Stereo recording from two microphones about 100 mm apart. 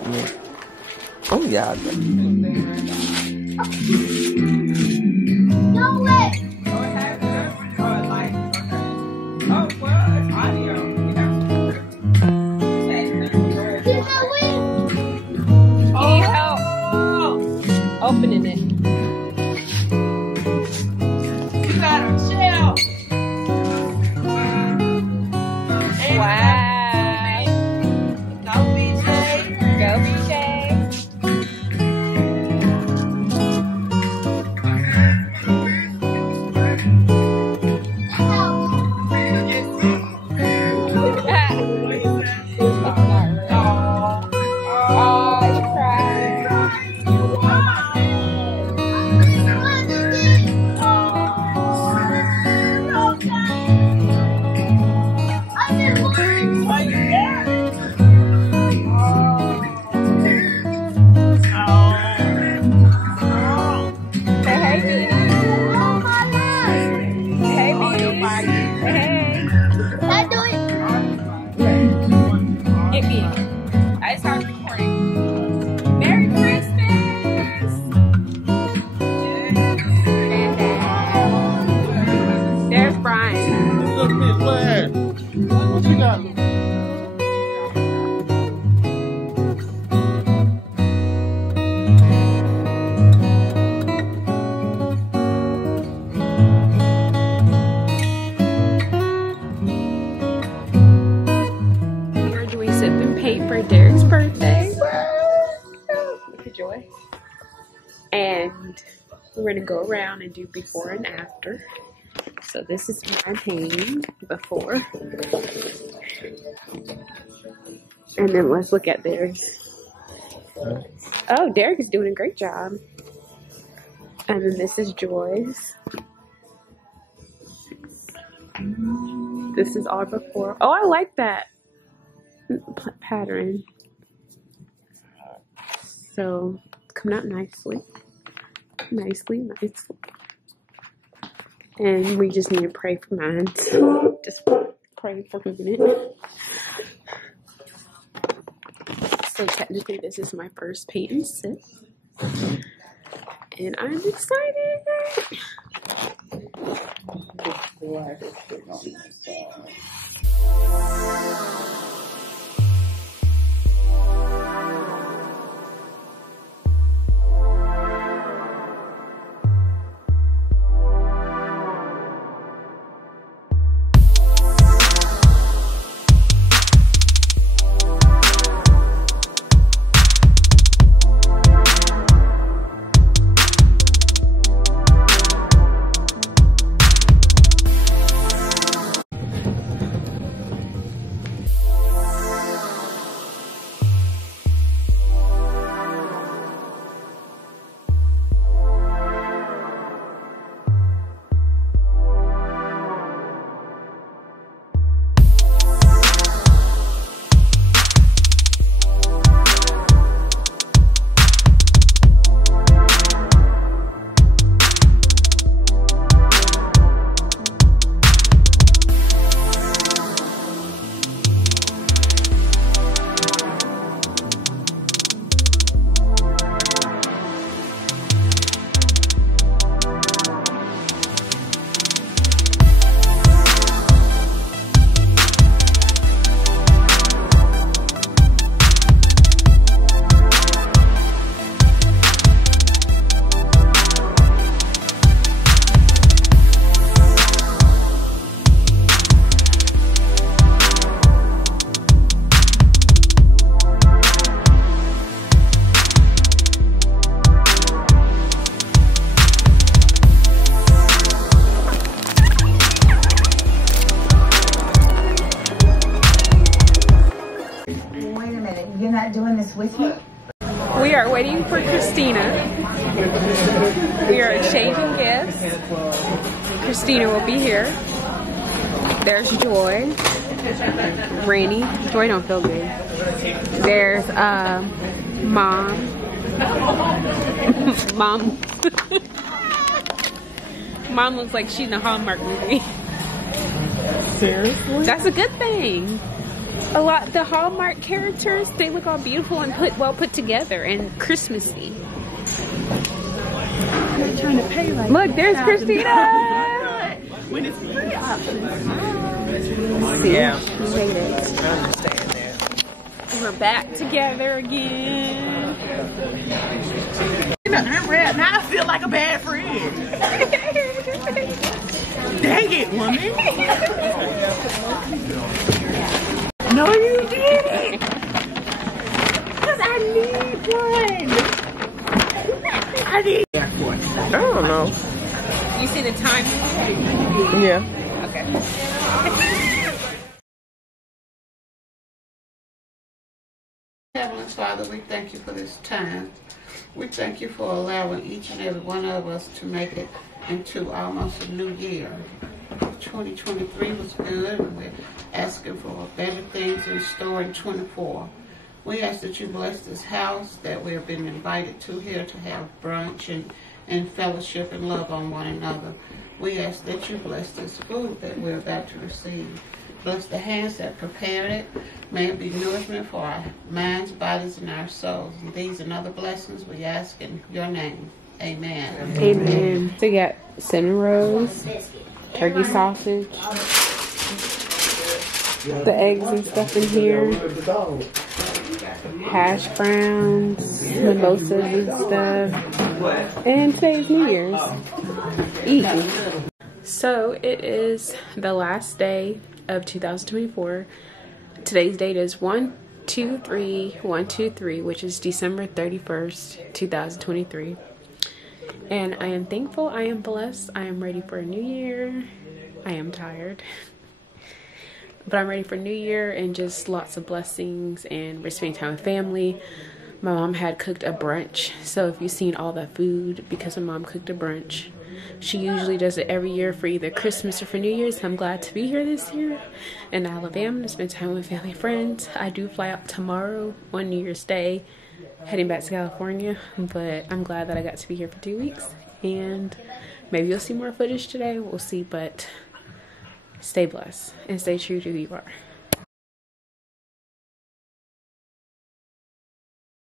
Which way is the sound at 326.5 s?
15° left (ahead or behind).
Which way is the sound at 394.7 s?
15° left (ahead or behind).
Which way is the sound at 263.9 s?
Centre (ahead or behind).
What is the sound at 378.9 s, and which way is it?
Speech, 15° right (ahead or behind).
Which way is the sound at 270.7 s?
15° right (ahead or behind).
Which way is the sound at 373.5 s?
15° right (ahead or behind).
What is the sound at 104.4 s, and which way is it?
Music, 15° left (ahead or behind).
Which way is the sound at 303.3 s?
15° left (ahead or behind).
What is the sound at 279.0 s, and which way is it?
Speech, 20° right (ahead or behind).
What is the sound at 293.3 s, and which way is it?
A woman's voice, 20° left (ahead or behind).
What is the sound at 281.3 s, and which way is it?
Speech, 15° right (ahead or behind).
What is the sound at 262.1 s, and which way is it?
Fowl, centre (ahead or behind).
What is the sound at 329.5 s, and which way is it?
Speech, 20° right (ahead or behind).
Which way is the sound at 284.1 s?
20° right (ahead or behind).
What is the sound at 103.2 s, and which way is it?
Music, 15° right (ahead or behind).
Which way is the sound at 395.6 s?
20° left (ahead or behind).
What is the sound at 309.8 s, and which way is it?
Speech, 15° right (ahead or behind).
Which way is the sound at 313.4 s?
15° left (ahead or behind).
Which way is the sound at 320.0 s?
15° right (ahead or behind).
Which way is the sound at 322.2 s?
15° left (ahead or behind).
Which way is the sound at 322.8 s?
15° right (ahead or behind).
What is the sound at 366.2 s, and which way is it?
Speech, 20° right (ahead or behind).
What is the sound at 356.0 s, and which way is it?
Speech, 20° right (ahead or behind).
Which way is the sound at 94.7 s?
10° left (ahead or behind).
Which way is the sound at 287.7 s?
15° right (ahead or behind).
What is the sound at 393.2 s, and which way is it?
A woman's voice, 20° right (ahead or behind).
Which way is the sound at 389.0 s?
20° right (ahead or behind).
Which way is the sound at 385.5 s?
25° right (ahead or behind).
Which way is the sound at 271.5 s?
15° left (ahead or behind).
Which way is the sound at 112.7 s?
20° right (ahead or behind).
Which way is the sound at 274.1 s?
15° right (ahead or behind).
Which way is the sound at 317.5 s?
15° left (ahead or behind).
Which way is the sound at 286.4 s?
15° left (ahead or behind).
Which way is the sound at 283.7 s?
10° right (ahead or behind).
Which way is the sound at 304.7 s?
15° right (ahead or behind).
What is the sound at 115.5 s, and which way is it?
Music, 15° left (ahead or behind).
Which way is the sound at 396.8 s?
15° right (ahead or behind).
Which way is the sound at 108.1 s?
15° right (ahead or behind).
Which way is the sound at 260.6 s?
Centre (ahead or behind).